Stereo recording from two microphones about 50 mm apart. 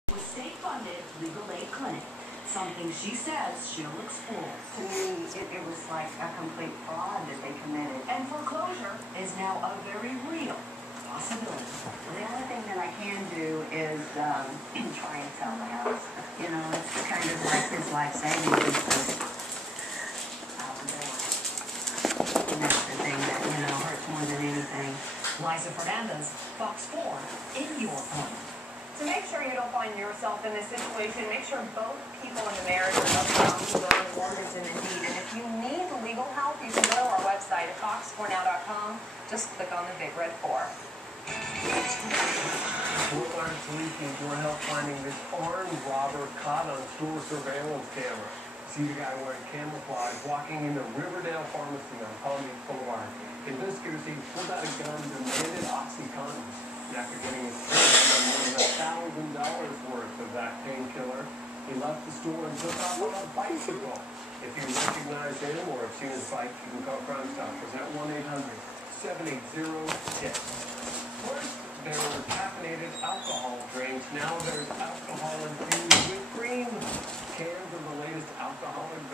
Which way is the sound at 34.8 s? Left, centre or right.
Centre.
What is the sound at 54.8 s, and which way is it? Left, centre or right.
Speech, centre.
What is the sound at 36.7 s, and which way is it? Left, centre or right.
Speech, centre.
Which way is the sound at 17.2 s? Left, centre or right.
Centre.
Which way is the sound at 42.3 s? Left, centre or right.
Centre.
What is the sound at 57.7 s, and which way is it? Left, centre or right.
Snort, left.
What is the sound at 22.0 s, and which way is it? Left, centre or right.
Clip-clop, centre.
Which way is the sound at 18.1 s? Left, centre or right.
Centre.